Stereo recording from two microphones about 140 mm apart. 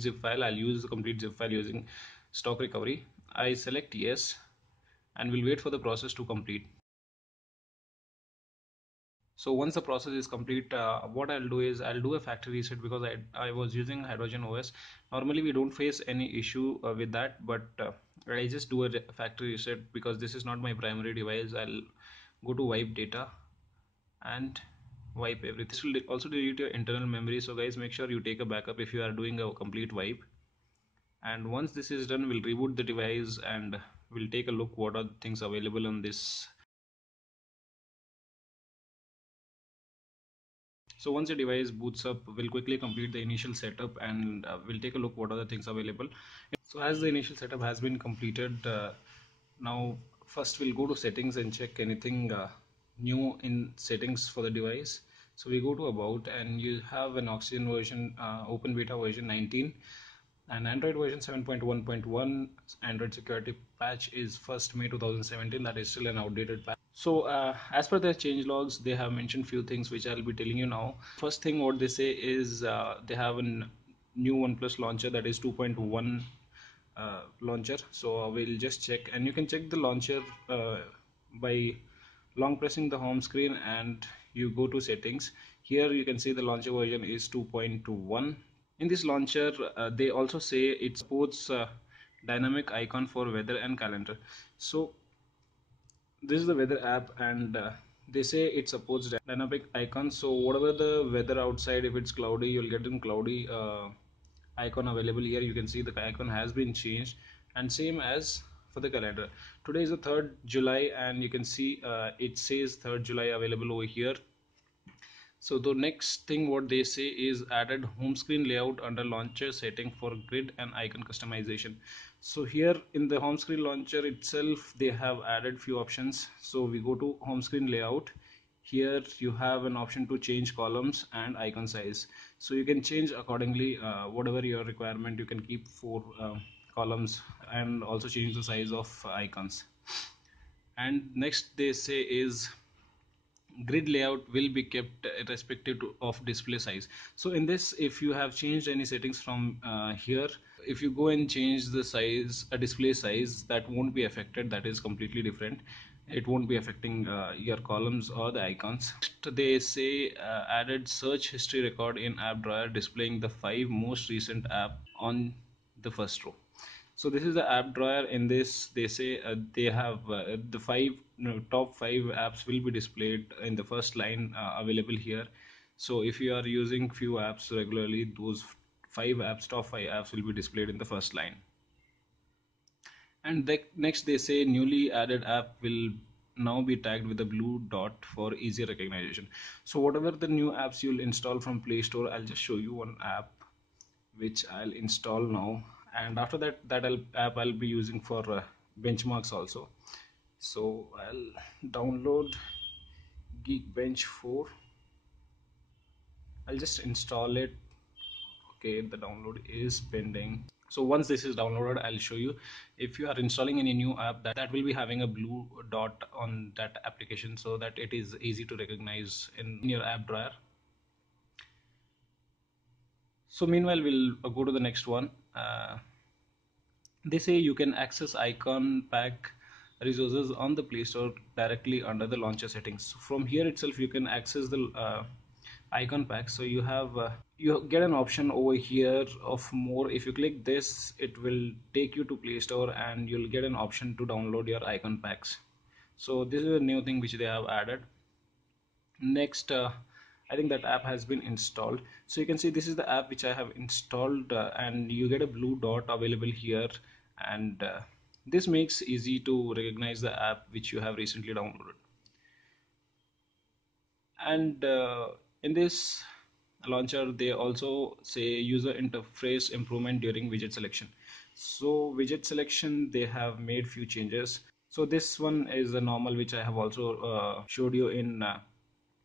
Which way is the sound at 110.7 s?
20° left (ahead or behind).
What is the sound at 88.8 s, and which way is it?
Speech, 5° left (ahead or behind).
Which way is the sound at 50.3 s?
20° left (ahead or behind).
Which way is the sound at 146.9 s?
15° left (ahead or behind).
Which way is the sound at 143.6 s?
Centre (ahead or behind).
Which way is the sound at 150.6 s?
Centre (ahead or behind).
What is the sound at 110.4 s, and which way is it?
Speech, centre (ahead or behind).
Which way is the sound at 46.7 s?
15° left (ahead or behind).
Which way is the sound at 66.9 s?
5° left (ahead or behind).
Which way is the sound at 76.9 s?
20° left (ahead or behind).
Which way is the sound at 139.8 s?
Centre (ahead or behind).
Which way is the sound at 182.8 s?
Centre (ahead or behind).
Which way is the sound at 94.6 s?
30° left (ahead or behind).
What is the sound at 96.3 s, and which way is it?
A man's voice, 25° left (ahead or behind).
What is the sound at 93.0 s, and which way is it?
Speech, 5° left (ahead or behind).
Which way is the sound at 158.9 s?
5° right (ahead or behind).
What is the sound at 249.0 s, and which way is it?
Speech, 5° right (ahead or behind).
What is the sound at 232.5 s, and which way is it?
Speech, 15° left (ahead or behind).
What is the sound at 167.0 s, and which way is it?
Speech, 15° left (ahead or behind).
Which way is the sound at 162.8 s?
5° right (ahead or behind).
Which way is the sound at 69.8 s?
5° left (ahead or behind).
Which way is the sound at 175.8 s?
Centre (ahead or behind).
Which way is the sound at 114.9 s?
15° left (ahead or behind).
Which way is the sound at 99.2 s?
15° left (ahead or behind).